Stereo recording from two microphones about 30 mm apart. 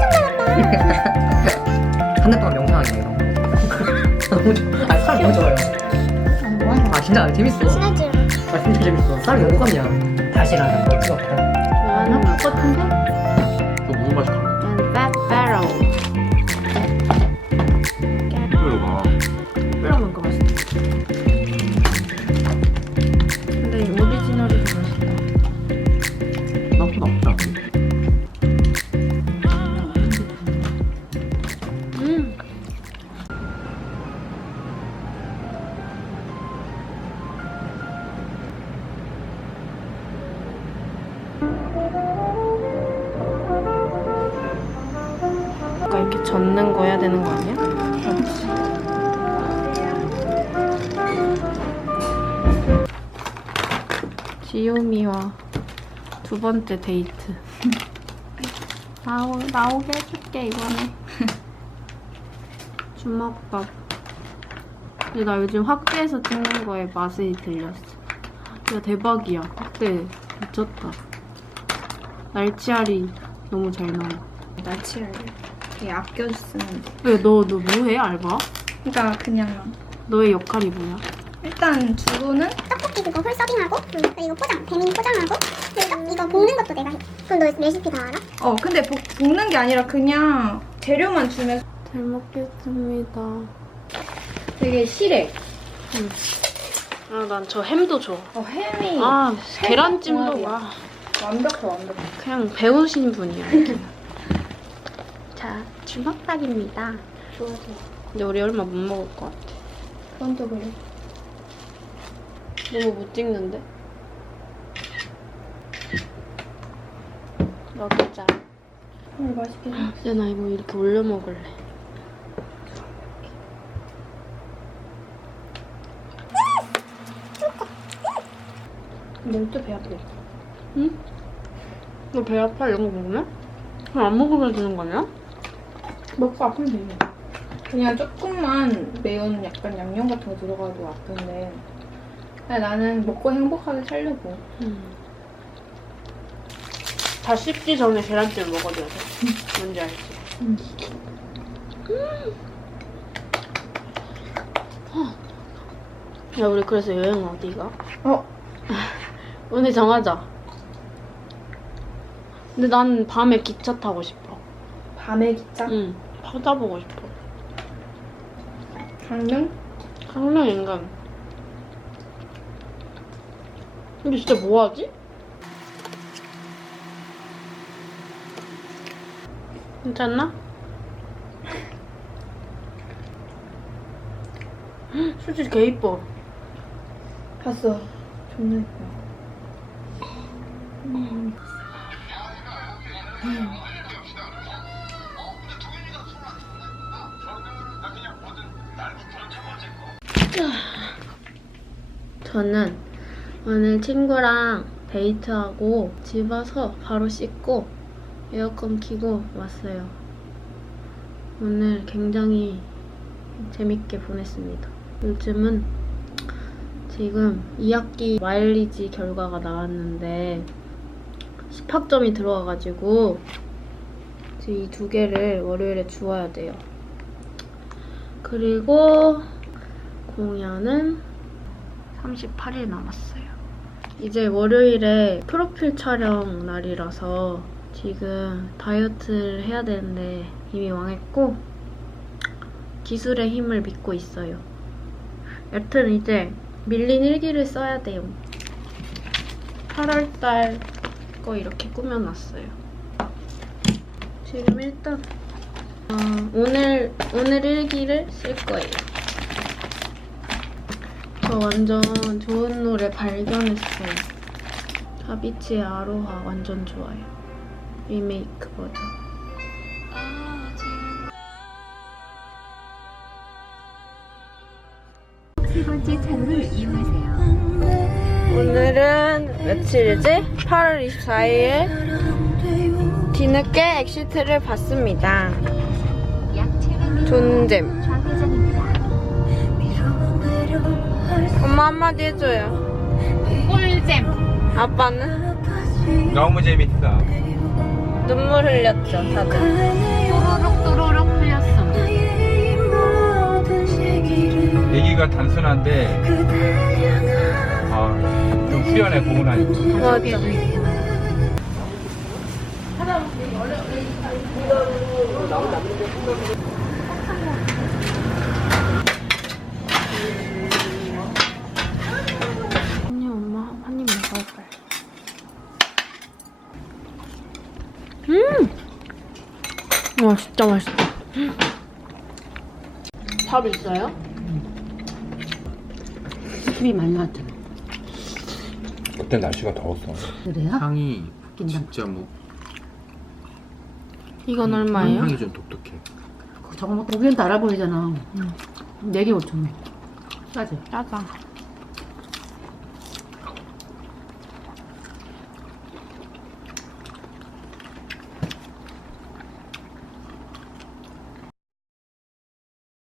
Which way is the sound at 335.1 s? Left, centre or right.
Centre.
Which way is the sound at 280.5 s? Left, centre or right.
Centre.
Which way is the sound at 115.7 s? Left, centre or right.
Centre.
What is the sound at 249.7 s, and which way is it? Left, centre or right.
Speech, centre.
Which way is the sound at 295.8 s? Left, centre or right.
Centre.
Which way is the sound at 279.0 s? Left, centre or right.
Centre.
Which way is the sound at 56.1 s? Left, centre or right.
Centre.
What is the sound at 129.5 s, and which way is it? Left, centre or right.
Speech, centre.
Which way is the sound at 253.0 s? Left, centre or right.
Left.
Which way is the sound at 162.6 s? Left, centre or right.
Centre.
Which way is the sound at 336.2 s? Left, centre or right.
Left.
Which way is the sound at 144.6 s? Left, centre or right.
Centre.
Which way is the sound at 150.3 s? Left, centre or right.
Centre.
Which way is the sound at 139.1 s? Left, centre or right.
Right.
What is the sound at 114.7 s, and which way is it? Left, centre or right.
Cat, centre.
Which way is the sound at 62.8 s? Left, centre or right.
Centre.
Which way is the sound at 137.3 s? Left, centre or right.
Right.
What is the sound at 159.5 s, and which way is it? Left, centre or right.
A woman's voice, centre.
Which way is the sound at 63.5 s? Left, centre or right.
Left.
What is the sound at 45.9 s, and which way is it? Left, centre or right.
Speech, centre.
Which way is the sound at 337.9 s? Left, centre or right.
Centre.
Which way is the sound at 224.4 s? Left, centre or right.
Left.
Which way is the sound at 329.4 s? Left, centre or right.
Centre.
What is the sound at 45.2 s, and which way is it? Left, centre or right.
Foghorn, centre.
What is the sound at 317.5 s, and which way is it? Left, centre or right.
Vehicle, centre.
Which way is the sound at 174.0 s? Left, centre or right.
Centre.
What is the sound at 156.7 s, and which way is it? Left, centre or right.
Speech, centre.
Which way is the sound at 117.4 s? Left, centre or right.
Centre.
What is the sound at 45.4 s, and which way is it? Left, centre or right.
Music, centre.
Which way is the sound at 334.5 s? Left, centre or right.
Left.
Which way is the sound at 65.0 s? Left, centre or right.
Left.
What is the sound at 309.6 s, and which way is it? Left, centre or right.
Speech, centre.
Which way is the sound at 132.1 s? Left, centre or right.
Centre.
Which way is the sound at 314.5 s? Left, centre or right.
Centre.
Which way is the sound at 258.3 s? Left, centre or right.
Centre.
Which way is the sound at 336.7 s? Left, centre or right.
Left.